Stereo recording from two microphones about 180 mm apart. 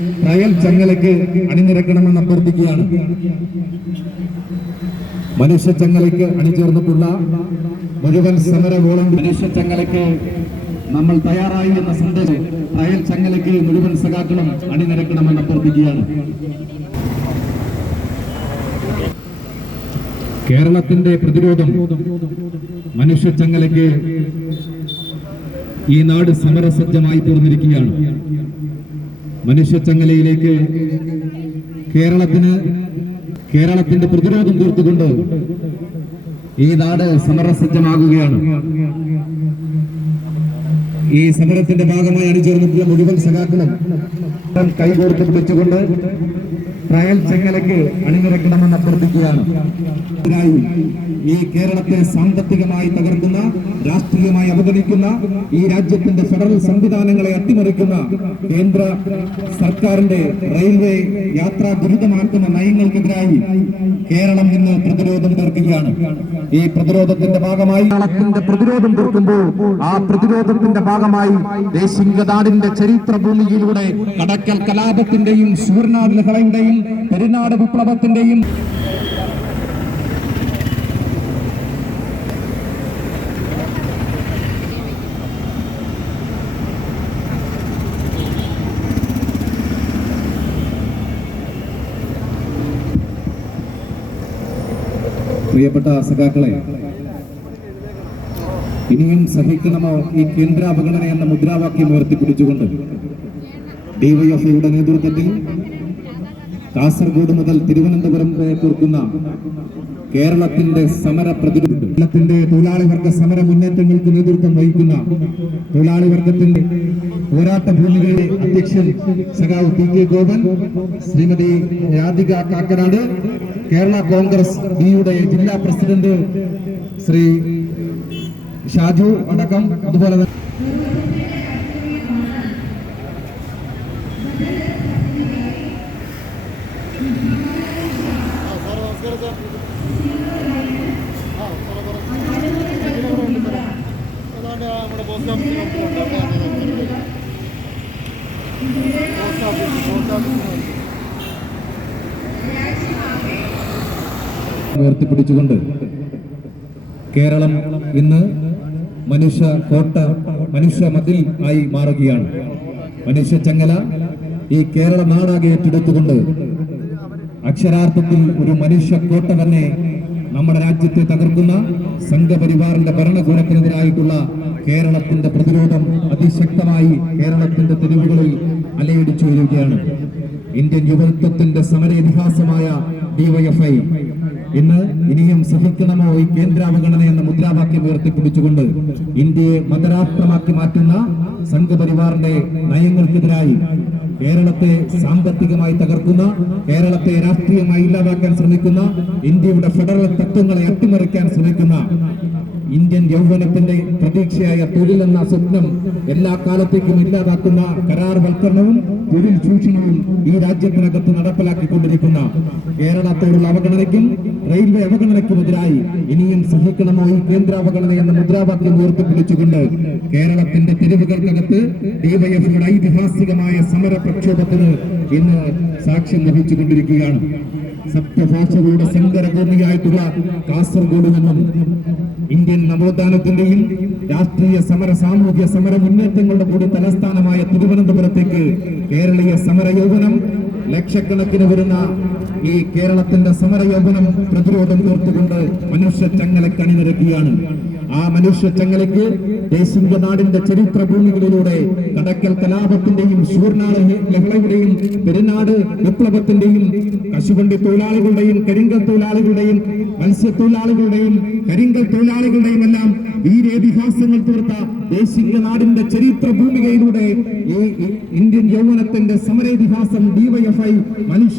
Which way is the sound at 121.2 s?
45° left (ahead or behind).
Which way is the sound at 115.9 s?
15° left (ahead or behind).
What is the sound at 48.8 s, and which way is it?
A man's voice, 35° left (ahead or behind).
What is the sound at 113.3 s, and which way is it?
A man's voice, 45° left (ahead or behind).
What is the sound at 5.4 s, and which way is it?
A man's voice, 30° left (ahead or behind).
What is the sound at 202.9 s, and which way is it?
A man's voice, 35° left (ahead or behind).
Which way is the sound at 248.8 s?
35° left (ahead or behind).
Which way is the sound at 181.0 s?
30° left (ahead or behind).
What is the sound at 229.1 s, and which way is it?
A man's voice, 45° left (ahead or behind).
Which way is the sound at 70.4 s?
5° right (ahead or behind).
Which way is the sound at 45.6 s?
20° left (ahead or behind).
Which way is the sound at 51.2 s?
50° left (ahead or behind).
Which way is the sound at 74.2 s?
45° right (ahead or behind).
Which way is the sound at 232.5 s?
35° left (ahead or behind).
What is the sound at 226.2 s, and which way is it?
A man's voice, 55° left (ahead or behind).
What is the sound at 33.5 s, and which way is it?
A man's voice, 40° left (ahead or behind).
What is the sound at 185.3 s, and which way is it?
A man's voice, 30° left (ahead or behind).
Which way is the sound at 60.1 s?
35° left (ahead or behind).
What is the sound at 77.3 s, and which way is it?
A man's voice, 25° right (ahead or behind).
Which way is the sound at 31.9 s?
45° left (ahead or behind).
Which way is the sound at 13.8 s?
30° left (ahead or behind).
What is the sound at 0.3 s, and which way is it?
A man's voice, centre (ahead or behind).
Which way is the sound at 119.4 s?
40° left (ahead or behind).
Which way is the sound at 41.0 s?
50° right (ahead or behind).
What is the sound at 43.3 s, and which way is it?
A man's voice, 20° right (ahead or behind).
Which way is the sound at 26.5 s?
40° left (ahead or behind).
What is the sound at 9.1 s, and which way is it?
A man's voice, 30° left (ahead or behind).